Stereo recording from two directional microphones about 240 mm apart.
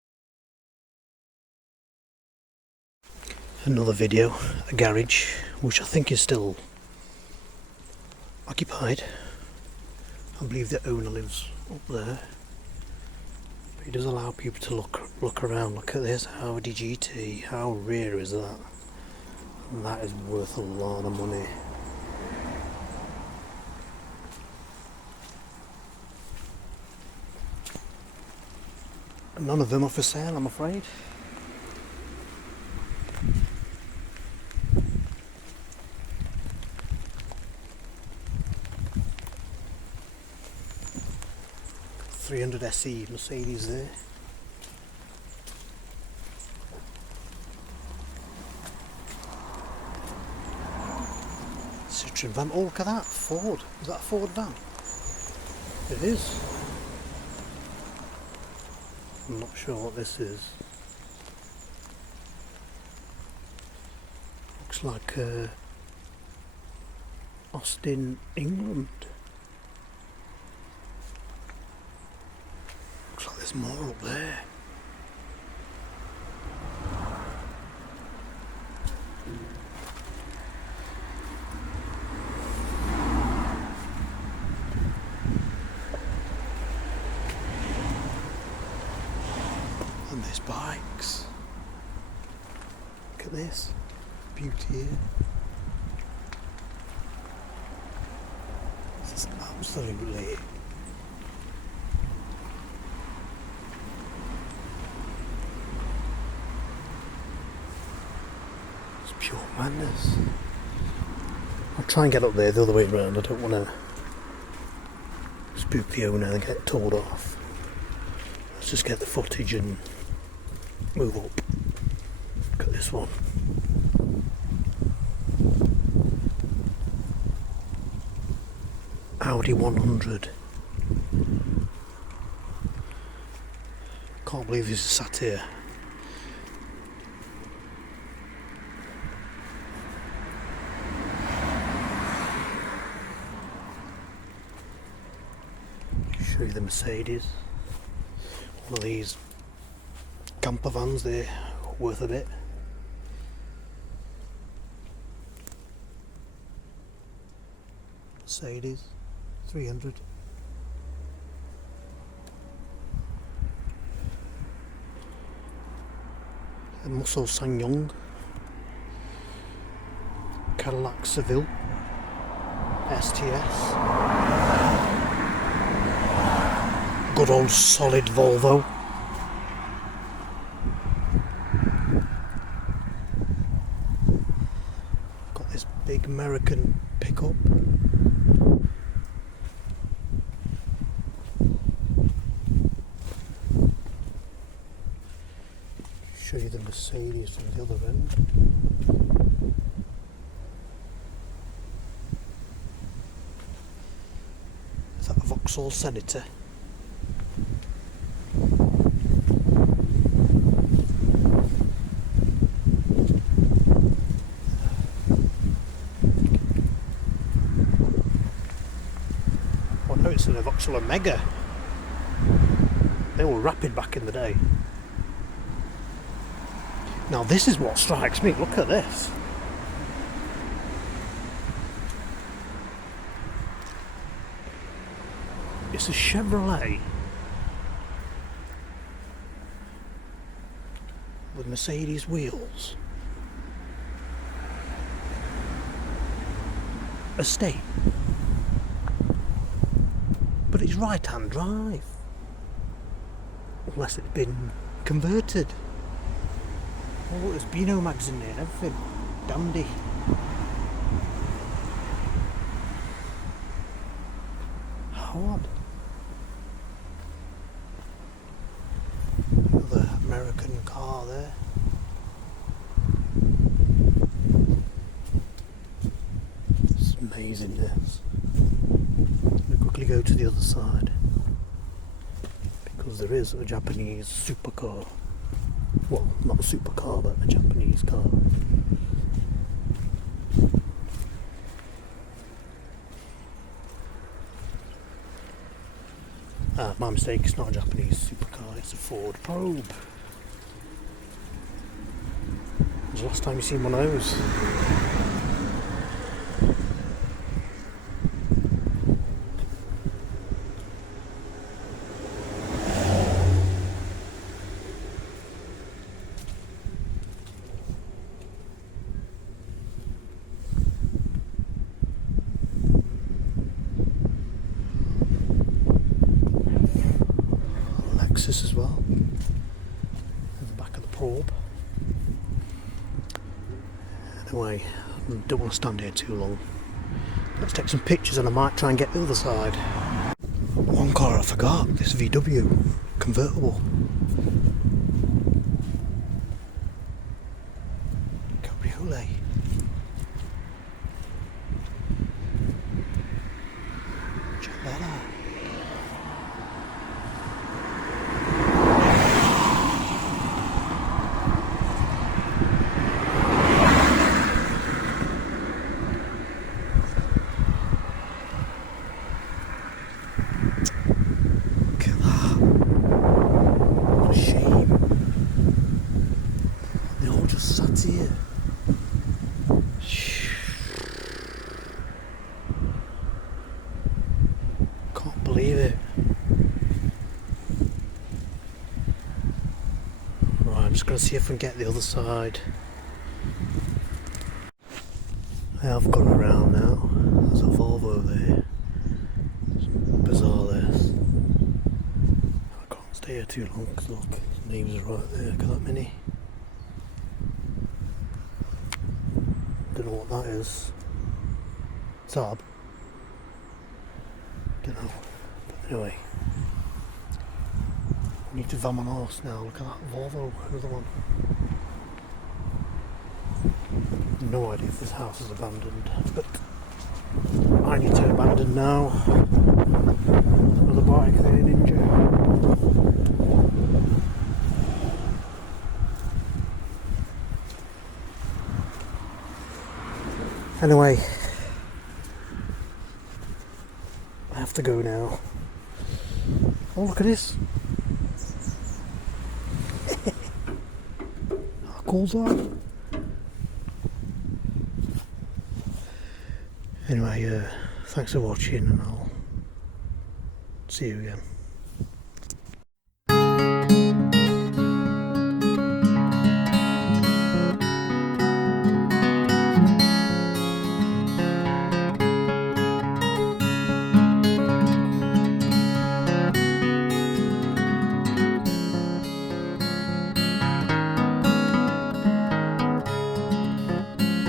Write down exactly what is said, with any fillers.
Another video, a garage, which I think is still occupied. I believe the owner lives up there. But it does allow people to look look around. Look at this Audi G T. How rare is that? That is worth a lot of money. None of them are for sale, I'm afraid. three hundred S E Mercedes there. Citroen van. Oh, look at that. Ford. Is that a Ford van? It is. I'm not sure what this is. Looks like uh, Austin, England. Looks like there's more up there. And there's bikes. Look at this beauty here. This is absolutely it's pure madness. I'll try and get up there the other way around. I don't want to spook the owner and get told off. Let's just get the footage and move up. Look at this one. Audi one hundred. Can't believe this is sat here. Show you the Mercedes. One of these camper vans, they're worth a bit. Mercedes, three hundred. A Muscle Sanyong. Cadillac Seville. S T S. Good old solid Volvo. Big American pickup. Show you the Mercedes from the other end. Is that a Vauxhall Senator? It's a Vauxhall Omega. They were rapid back in the day. Now this is what strikes me. Look at this. It's a Chevrolet with Mercedes wheels. Estate. But it's right-hand drive. unless it's been converted. Oh, there's Beano mags in there and everything. Dandy. Hard. Another American car there. It's amazing, this. I'm going to quickly go to the other side because there is a Japanese supercar. Well, not a supercar, but a Japanese car. Ah, my mistake, it's not a Japanese supercar, it's a Ford Probe. When's the last time you seen one of those? As well, at the back of the Probe. Anyway, I don't want to stand here too long. Let's take some pictures and I might try and get the other side. One car I forgot, this V W convertible. Cabriolet. Chabella. Here. Can't believe it. Right, I'm just going to see if I can get the other side. I have gone around now. There's a Volvo there. It's bizarre this. I can't stay here too long because look, the names are right there. Look at that many. Don't know what that is. Saab. Don't know. But anyway. We need to vamonos now. Look at that Volvo, another one. No idea if this house is abandoned, but I need to abandon now. Another bike there, Ninja. Anyway, I have to go now. Oh, look at this. How cool's that? Anyway, uh, thanks for watching and I'll see you again.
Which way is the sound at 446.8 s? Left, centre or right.
Centre.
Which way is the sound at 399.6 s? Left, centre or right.
Centre.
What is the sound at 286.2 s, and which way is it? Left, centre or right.
Speech, centre.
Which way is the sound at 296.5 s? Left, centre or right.
Centre.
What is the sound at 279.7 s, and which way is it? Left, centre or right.
Speech, centre.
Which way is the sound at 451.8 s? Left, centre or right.
Centre.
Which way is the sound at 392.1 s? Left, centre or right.
Centre.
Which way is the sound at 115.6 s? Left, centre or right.
Centre.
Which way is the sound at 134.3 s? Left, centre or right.
Centre.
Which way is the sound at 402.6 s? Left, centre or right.
Centre.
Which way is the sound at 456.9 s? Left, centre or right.
Centre.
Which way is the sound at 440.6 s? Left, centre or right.
Centre.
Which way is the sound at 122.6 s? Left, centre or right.
Centre.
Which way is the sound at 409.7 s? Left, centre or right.
Centre.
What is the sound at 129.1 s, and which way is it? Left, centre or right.
Speech, centre.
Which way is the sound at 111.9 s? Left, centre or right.
Centre.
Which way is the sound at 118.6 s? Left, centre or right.
Centre.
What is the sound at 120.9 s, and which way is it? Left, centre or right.
Speech, centre.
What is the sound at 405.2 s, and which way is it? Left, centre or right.
Speech, centre.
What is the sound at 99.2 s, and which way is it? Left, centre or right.
Speech, centre.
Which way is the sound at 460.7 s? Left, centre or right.
Centre.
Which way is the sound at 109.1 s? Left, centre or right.
Centre.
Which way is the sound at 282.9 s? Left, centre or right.
Centre.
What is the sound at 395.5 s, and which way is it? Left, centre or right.
Speech, centre.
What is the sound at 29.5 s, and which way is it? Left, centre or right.
Speech, centre.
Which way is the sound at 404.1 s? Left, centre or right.
Left.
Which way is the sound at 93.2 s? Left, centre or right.
Centre.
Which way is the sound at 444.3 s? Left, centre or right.
Centre.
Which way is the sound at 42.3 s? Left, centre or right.
Centre.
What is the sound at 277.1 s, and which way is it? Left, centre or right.
Speech, centre.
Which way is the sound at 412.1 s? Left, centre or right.
Centre.